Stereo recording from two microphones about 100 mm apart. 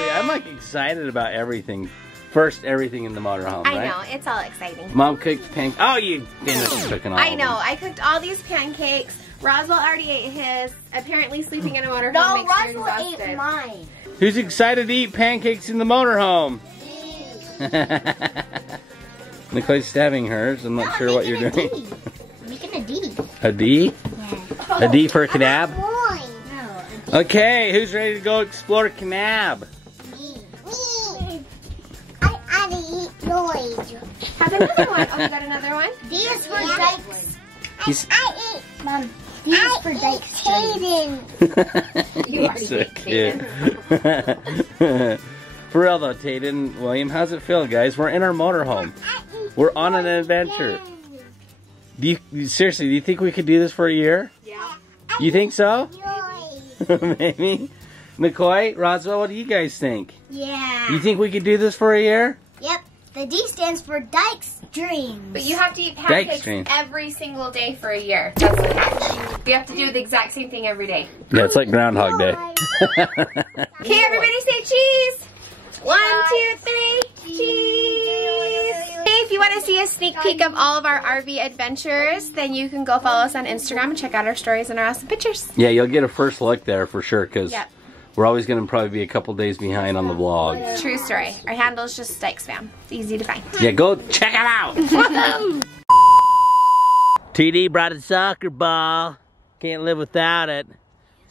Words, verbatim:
I'm like excited about everything. First, everything in the motorhome, right? I know, it's all exciting. Mom cooked pancakes. Oh, you finished cooking all I know, I cooked all these pancakes. Roswell already ate his. Apparently sleeping in a motorhome no, makes her exhausted. No, Roswell ate mine. Who's excited to eat pancakes in the motorhome? Nicole's stabbing hers. I'm not no, sure I'm what you're doing. D. I'm making a D. A D? Yeah. A D for a Kanab? No, okay, who's ready to go explore Kanab? Noise. Have another one. Oh, you got another one? D is for yeah. Dykes. I, I eat. Mom, D is for Dykes. Tayden. You already ate Tayden. For real though, Tayden, William, how's it feel, guys? We're in our motorhome. We're on an adventure. Do you seriously? Do you think we could do this for a year? Yeah. You think so? Maybe. McCoy, Roswell, what do you guys think? Yeah. You think we could do this for a year? Yep. The D stands for Dykes Dreams. But you have to eat pancakes every single day for a year. That's the catch. You have to do the exact same thing every day. Yeah, it's like Groundhog Day. Okay, everybody say cheese. One, two, three. Cheese. Hey, if you want to see a sneak peek of all of our R V adventures, then you can go follow us on Instagram and check out our stories and our awesome pictures. Yeah, you'll get a first look there for sure, because yep. we're always going to probably be a couple days behind on the vlog. True story. Our handle is just Dykes Fam. It's easy to find. Yeah, go check it out. T D brought a soccer ball. Can't live without it.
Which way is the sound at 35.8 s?
20° right (ahead or behind).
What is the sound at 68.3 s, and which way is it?
Speech, centre (ahead or behind).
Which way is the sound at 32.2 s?
5° left (ahead or behind).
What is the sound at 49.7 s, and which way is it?
Speech, 15° left (ahead or behind).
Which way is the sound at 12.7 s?
15° left (ahead or behind).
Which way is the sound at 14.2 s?
5° left (ahead or behind).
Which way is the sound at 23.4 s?
15° left (ahead or behind).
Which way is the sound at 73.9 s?
15° right (ahead or behind).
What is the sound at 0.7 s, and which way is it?
Speech, 10° left (ahead or behind).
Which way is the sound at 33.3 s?
5° left (ahead or behind).